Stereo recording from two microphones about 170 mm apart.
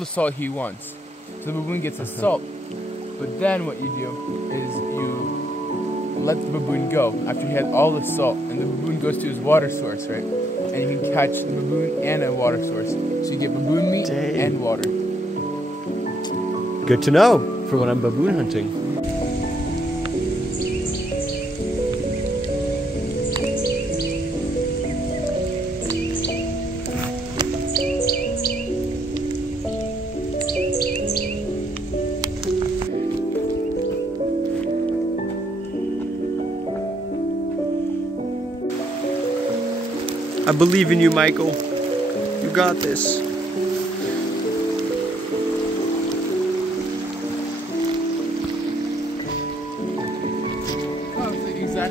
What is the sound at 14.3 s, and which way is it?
Speech, 15° left (ahead or behind).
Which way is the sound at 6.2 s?
15° left (ahead or behind).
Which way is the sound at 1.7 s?
10° left (ahead or behind).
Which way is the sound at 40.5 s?
Centre (ahead or behind).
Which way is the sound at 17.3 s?
Centre (ahead or behind).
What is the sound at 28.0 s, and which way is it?
Music, 65° left (ahead or behind).